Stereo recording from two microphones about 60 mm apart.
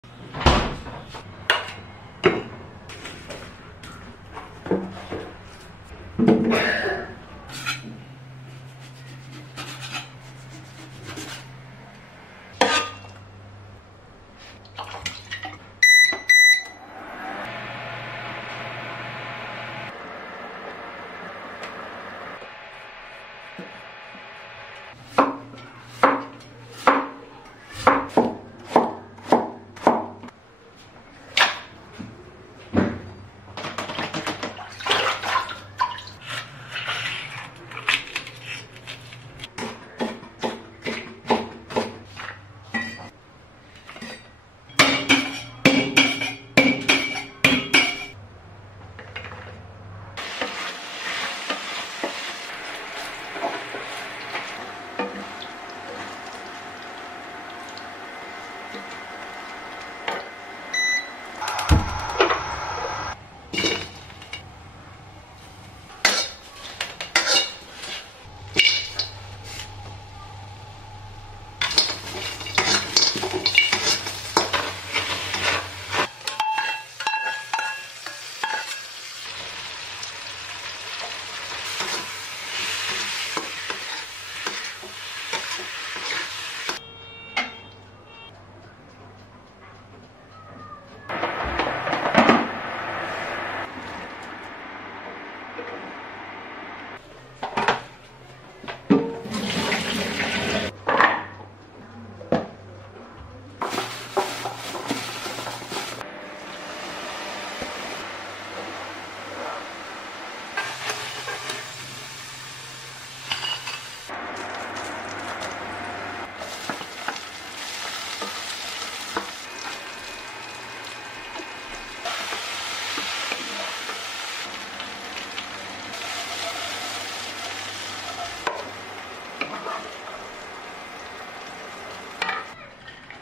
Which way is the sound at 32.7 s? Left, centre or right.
Left.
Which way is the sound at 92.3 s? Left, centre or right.
Left.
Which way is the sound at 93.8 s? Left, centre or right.
Left.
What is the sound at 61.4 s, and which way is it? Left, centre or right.
Music, left.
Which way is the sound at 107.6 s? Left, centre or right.
Left.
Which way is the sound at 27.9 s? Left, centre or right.
Left.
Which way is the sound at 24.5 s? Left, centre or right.
Left.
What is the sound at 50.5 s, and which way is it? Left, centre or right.
Stir, centre.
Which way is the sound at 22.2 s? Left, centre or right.
Left.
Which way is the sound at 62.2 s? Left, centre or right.
Left.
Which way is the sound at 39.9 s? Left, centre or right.
Right.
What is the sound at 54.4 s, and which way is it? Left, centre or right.
Stir, left.